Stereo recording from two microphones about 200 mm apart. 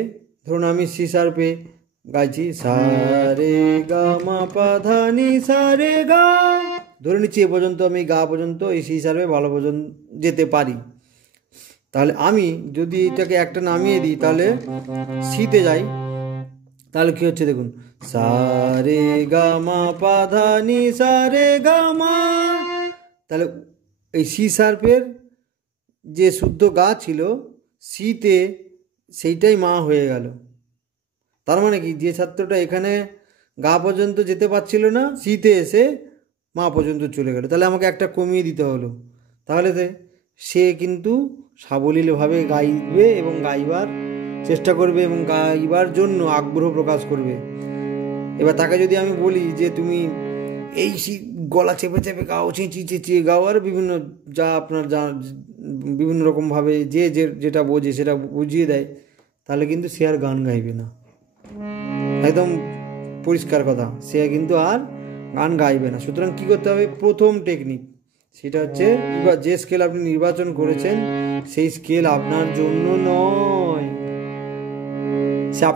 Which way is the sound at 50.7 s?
50° right (ahead or behind).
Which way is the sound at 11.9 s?
50° right (ahead or behind).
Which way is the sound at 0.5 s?
45° right (ahead or behind).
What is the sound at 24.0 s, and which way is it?
Mantra, 50° right (ahead or behind).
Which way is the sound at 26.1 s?
50° right (ahead or behind).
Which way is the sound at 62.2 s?
45° right (ahead or behind).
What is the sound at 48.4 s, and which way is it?
Speech, 45° right (ahead or behind).